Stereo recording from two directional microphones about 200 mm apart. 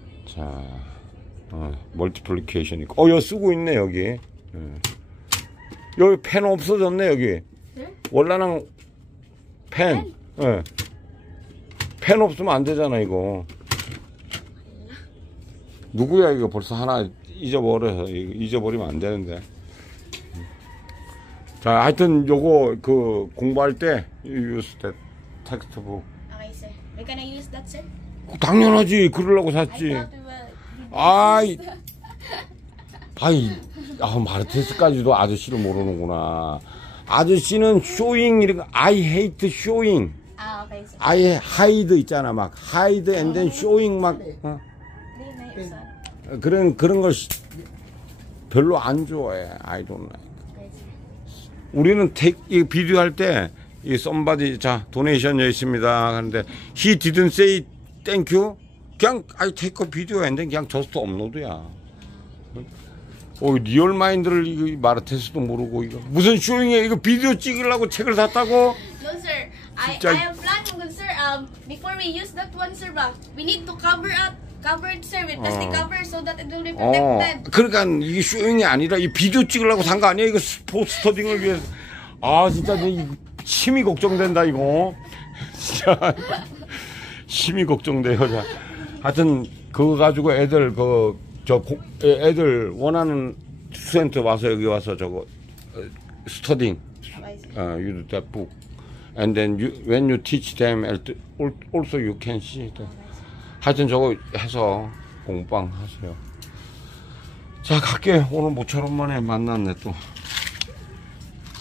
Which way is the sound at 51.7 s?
5° left (ahead or behind).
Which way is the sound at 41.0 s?
25° left (ahead or behind).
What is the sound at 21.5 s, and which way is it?
Speech, 10° right (ahead or behind).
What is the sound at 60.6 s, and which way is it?
Speech, 20° right (ahead or behind).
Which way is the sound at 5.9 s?
10° right (ahead or behind).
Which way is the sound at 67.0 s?
Centre (ahead or behind).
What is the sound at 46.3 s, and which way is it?
Speech, 45° left (ahead or behind).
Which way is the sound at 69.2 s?
65° right (ahead or behind).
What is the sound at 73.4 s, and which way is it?
A woman's voice, 65° right (ahead or behind).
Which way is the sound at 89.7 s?
10° left (ahead or behind).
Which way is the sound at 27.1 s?
55° right (ahead or behind).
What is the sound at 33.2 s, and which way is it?
Speech, 25° left (ahead or behind).